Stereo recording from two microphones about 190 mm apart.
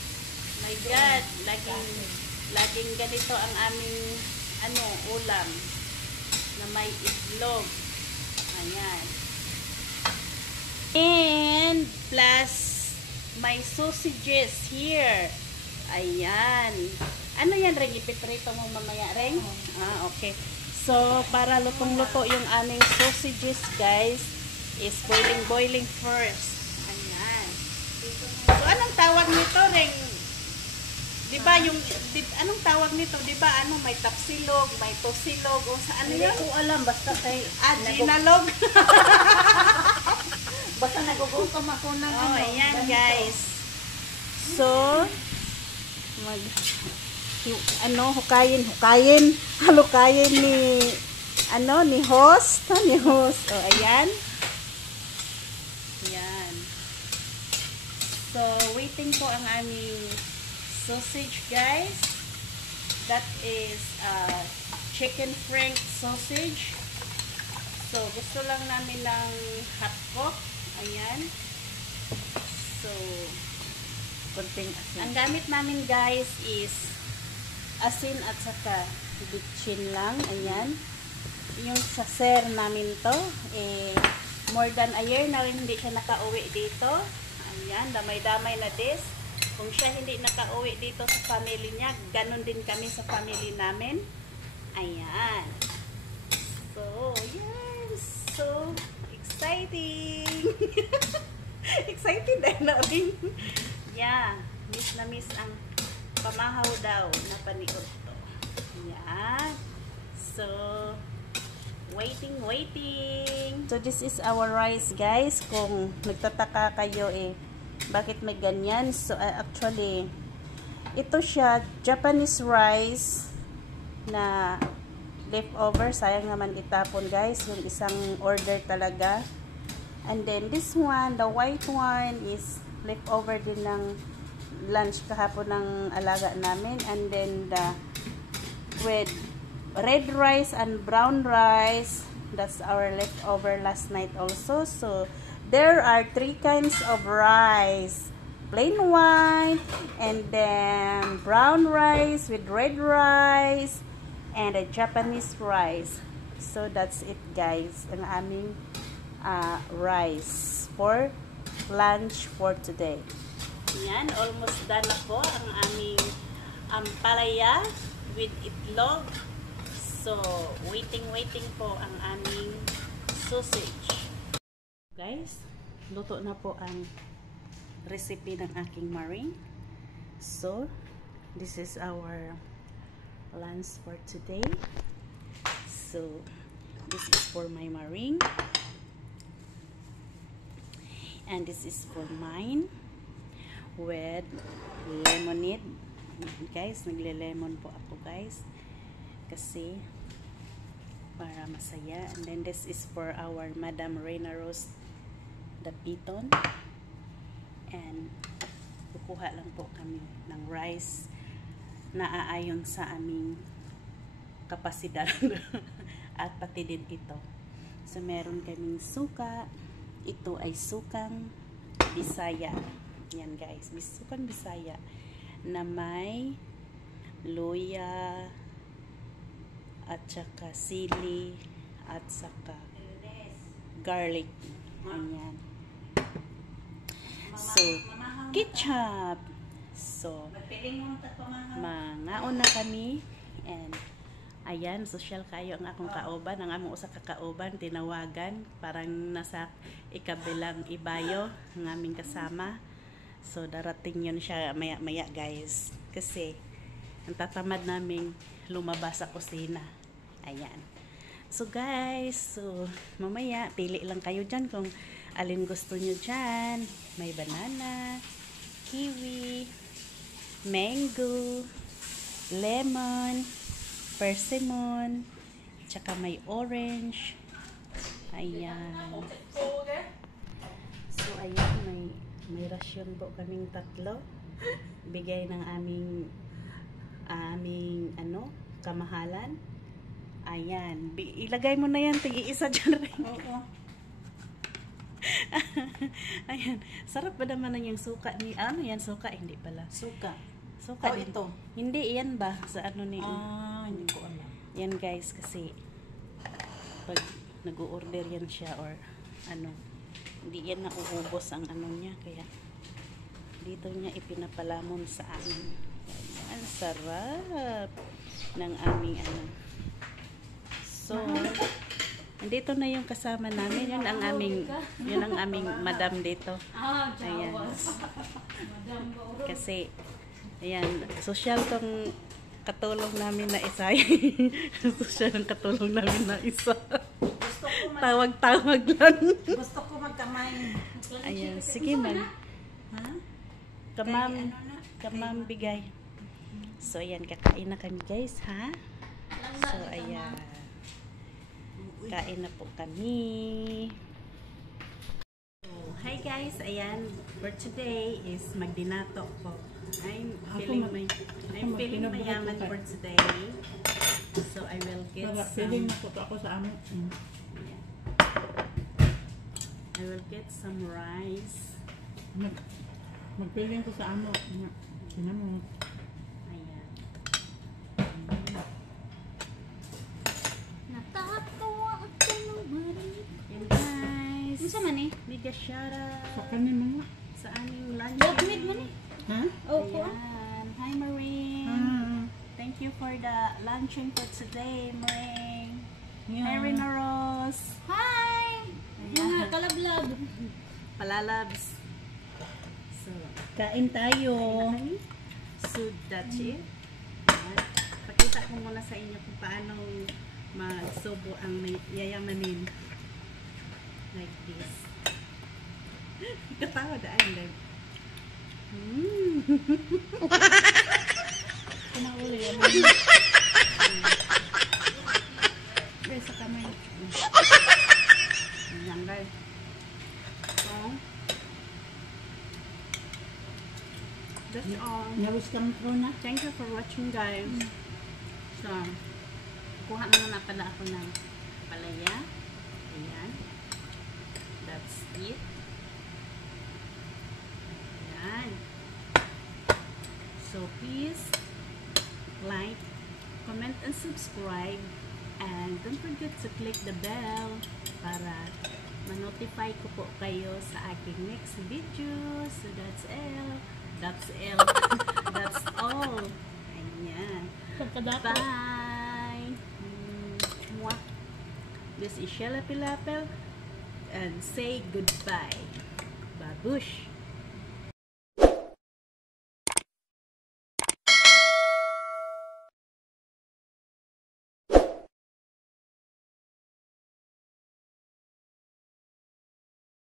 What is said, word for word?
My God, laging, laging ganito ang aming ano, ulam na may itlog. Ayan. And plus my sausages here. Ayan. Ano yan, Reng? Ipiprito mo mamaya, Reng? Ah, okay. So, para lutong-luto yung aming sausages, guys, is boiling-boiling first. Ayan. So, anong tawag nito, Reng? Diba yung, di, anong tawag nito? Diba, ano, may tapsilog, may tosilog, o sa ano yun? Hindi ko alam, basta kay... Ah, ginalog? Basta nagugutom ako ng oh, ano. Oh, ayan, guys. So, mag, ano, hukayin, hukayin, halukayin ni, ano, ni host, ni host. O, oh, ayan. Ayan. So, waiting po ang aming sausage, guys. That is uh, chicken frank sausage. So, gusto lang namin ng hot cook. Ayan. So, konting asin. Ang gamit namin, guys, is asin at saka bitchin lang. Ayan. Yung sa sir namin to, eh, more than a year na hindi siya nakauwi dito. Ayan, damay-damay na this. Kung siya hindi nakauwi dito sa family niya, ganun din kami sa family namin. Ayan. So, yes. So, exciting. Excited din na rin. Yeah. Miss na miss ang pamahaw daw na paniod to. Ayan. So, waiting, waiting. So, this is our rice, guys. Kung nagtataka kayo eh, bakit may ganyan? So, uh, actually, ito siya, Japanese rice na leftover. Sayang naman itapon, guys. Yung isang order talaga. And then, this one, the white one, is leftover din ng lunch kahapon ng alaga namin. And then, the with red rice and brown rice, that's our leftover last night also. So, there are three kinds of rice. Plain white, and then brown rice with red rice, and a Japanese rice. So that's it, guys. Ang aming uh, rice for lunch for today. Yan, almost done na po ang aming um, palaya with itlog. So, waiting, waiting po ang aming sausage. Guys, luto na po ang recipe ng aking maring. So, this is our lunch for today. So, this is for my maring. And this is for mine with lemonade. Guys, nagle-lemon po ako, guys. Kasi para masaya. And then this is for our Madam Reina Rose the piton, and kukuha lang po kami ng rice na aayon sa aming kapasidad at pati din ito. So meron kaming suka, ito ay sukang Bisaya, yan guys, sukang Bisaya na may luya at saka sili at saka garlic. Ayan. So, ketchup. So, mangaon na kami. And, ayan, social kayo ang akong kauban. Ang among usa ka kauban, tinawagan. Parang nasa ikabilang ibayo ng aming kasama. So, darating yun siya maya-maya, guys. Kasi, ang tatamad naming lumabas sa kusina. Ayan. So guys, so mamaya pili lang kayo dyan kung alin gusto nyo dyan. May banana, kiwi, mango, lemon, persimmon, tsaka may orange. Ayan. So ayan, may may rasyon po kaming tatlo. Bigay ng aming aming ano, kamahalan. Ayan. Ilagay mo na yan. Tig-iisa dyan rin. Oo. Ayan. Sarap ba naman yung suka ni... Ano yan? Suka? Hindi pala. Suka. Suka. Oh, din. Ito. Hindi. Yan ba? Sa ano ni... Ah, hindi ko alam. Yan guys. Kasi pag nag-order yan siya or ano, hindi yan nauubos ang ano niya. Kaya dito niya ipinapalamon sa amin. Ayan. Sarap ng aming ano. So, andito na yung kasama namin. Yun ang aming, yun ang aming madam dito. Ayan. Kasi, ayan, social tong katulong namin na isa. Social ang katulong namin na isa. Tawag-tawag lang. Gusto ko magkamay. Ayan, sige man. Ha? Kamam, kamam bigay. So, ayan, kakain na kami guys, ha? So, ayan. Kain na po kami. Oh, hi guys, ayan, for today is magdinato po. I'm feeling may I'm feeling mayaman for today. So I will get some feeling na po ako sa amin. I will get some rice. Mag magpiling ko sa amo. Sinamo. Ayan. Yan guys. Ano sa mani? Bigas shara. Sa kanin mga. Sa aming lunch. Oatmeal mo ni? Ha? Oh, ayan. Hi Maring. Ah. Thank you for the luncheon for today, Maring. Yeah. Hi Rina Rose. Hi. Mga kalablab. Palalabs. So, kain tayo. So, that's it. Pakita ko muna sa inyo kung paano magsubo ang yayamanin. Like this. Katawa daan lang. Hmm. Kumauli yan. Kaya sa kamay. Ayan guys. Oh. That's all. Nabos kang na. Thank you for watching guys. So, kuha na na pala ako ng palaya. Ayan. That's it. Ayan. So, please like, comment, and subscribe. And don't forget to click the bell para ma-notify ko po kayo sa aking next video. So, that's all. That's all. That's all. Ayan. Bye. This is Shella Pilapel and say goodbye. Babush.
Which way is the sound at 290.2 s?
15° right (ahead or behind).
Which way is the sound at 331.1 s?
5° right (ahead or behind).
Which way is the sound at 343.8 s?
10° left (ahead or behind).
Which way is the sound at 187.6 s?
Centre (ahead or behind).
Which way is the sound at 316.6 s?
5° right (ahead or behind).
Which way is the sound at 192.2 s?
5° right (ahead or behind).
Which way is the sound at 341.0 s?
10° right (ahead or behind).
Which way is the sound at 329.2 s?
10° right (ahead or behind).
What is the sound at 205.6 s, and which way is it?
Speech, 25° right (ahead or behind).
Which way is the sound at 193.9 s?
10° right (ahead or behind).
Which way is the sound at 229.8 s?
5° right (ahead or behind).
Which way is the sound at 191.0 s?
5° right (ahead or behind).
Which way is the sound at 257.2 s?
5° right (ahead or behind).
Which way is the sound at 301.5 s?
20° right (ahead or behind).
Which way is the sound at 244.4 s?
10° right (ahead or behind).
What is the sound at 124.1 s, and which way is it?
A woman's voice, 20° left (ahead or behind).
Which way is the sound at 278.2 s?
5° right (ahead or behind).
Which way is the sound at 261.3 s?
5° right (ahead or behind).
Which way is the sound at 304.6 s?
10° right (ahead or behind).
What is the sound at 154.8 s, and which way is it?
A woman's voice, 5° left (ahead or behind).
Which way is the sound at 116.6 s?
15° left (ahead or behind).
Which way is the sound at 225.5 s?
5° right (ahead or behind).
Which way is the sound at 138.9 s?
10° left (ahead or behind).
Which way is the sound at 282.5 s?
20° right (ahead or behind).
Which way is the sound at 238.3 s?
5° right (ahead or behind).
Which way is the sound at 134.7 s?
15° left (ahead or behind).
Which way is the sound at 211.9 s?
10° right (ahead or behind).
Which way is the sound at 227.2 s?
5° right (ahead or behind).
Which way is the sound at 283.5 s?
20° right (ahead or behind).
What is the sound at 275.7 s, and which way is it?
Speech, 5° right (ahead or behind).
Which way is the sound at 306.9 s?
5° right (ahead or behind).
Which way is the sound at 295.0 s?
Centre (ahead or behind).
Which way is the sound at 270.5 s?
Centre (ahead or behind).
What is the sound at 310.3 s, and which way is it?
Speech, 5° right (ahead or behind).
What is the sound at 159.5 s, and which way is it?
Speech, 20° left (ahead or behind).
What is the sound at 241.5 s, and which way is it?
Speech, 10° right (ahead or behind).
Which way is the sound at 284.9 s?
20° right (ahead or behind).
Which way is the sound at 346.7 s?
5° right (ahead or behind).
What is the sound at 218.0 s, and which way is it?
A woman's voice, 10° right (ahead or behind).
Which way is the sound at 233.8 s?
5° right (ahead or behind).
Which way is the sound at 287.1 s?
20° right (ahead or behind).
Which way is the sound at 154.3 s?
10° left (ahead or behind).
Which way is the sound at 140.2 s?
15° left (ahead or behind).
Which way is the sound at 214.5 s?
15° right (ahead or behind).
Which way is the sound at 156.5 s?
10° left (ahead or behind).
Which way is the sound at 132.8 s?
15° left (ahead or behind).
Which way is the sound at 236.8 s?
20° right (ahead or behind).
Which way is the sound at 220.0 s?
20° right (ahead or behind).